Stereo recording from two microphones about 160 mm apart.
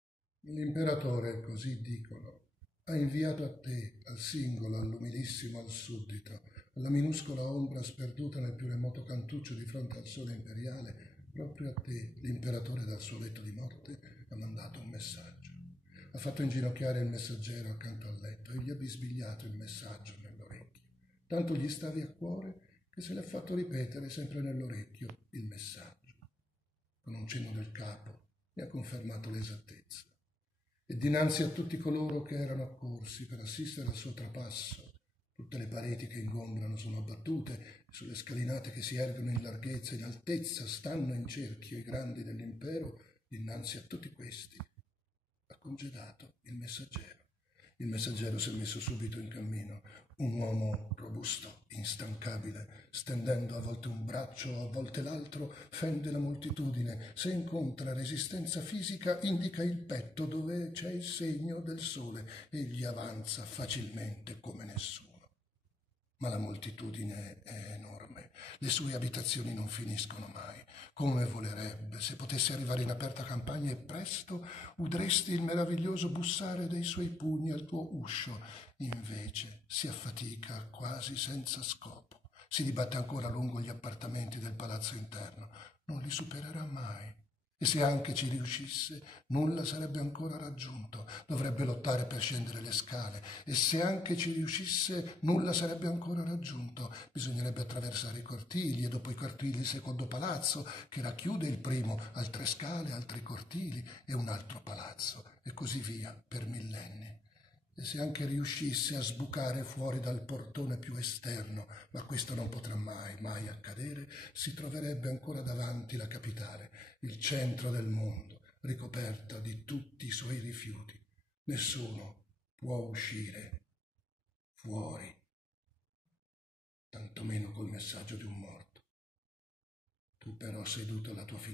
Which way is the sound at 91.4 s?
30° left (ahead or behind).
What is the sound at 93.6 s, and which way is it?
Speech, 30° left (ahead or behind).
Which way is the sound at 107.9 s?
25° left (ahead or behind).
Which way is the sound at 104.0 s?
30° left (ahead or behind).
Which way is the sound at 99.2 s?
25° left (ahead or behind).